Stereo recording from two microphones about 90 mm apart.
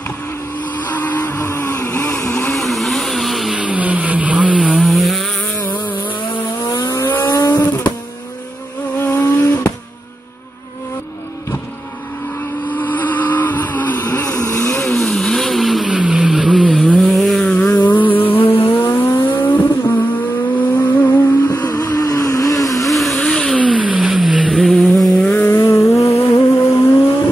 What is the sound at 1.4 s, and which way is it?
Vehicle, 30° left (ahead or behind).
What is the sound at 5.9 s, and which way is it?
Vehicle, 65° left (ahead or behind).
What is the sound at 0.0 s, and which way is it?
Vehicle, 25° left (ahead or behind).